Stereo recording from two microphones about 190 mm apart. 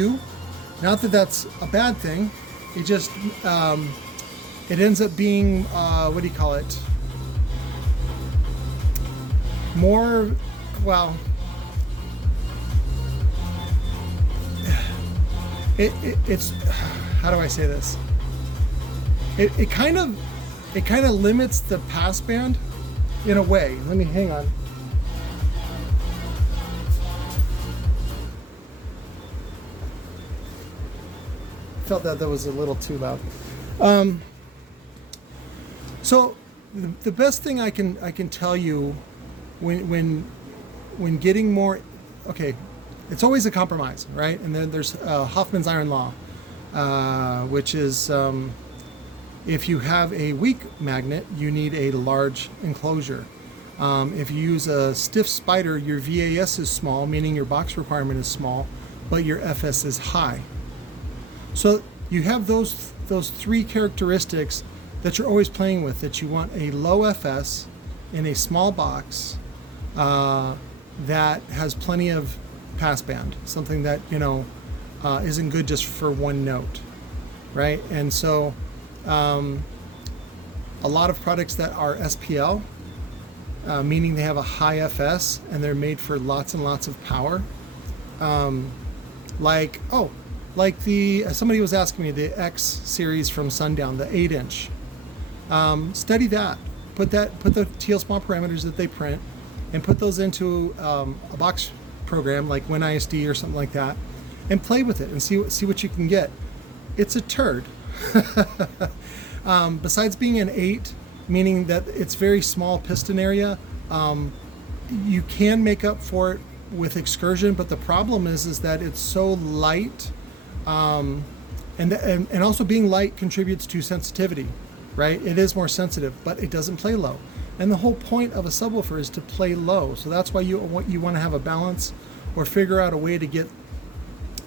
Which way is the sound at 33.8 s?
45° right (ahead or behind).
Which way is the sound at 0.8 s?
60° right (ahead or behind).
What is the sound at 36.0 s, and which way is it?
Speech, 60° right (ahead or behind).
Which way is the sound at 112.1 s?
60° right (ahead or behind).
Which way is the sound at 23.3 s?
60° right (ahead or behind).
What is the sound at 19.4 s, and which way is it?
Speech, 60° right (ahead or behind).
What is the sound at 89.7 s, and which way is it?
Speech, 60° right (ahead or behind).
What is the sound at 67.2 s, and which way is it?
Speech, 65° right (ahead or behind).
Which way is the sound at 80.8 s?
60° right (ahead or behind).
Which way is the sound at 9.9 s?
60° right (ahead or behind).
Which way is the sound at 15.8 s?
60° right (ahead or behind).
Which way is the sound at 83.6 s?
60° right (ahead or behind).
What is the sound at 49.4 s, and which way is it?
Speech, 65° right (ahead or behind).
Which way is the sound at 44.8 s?
65° right (ahead or behind).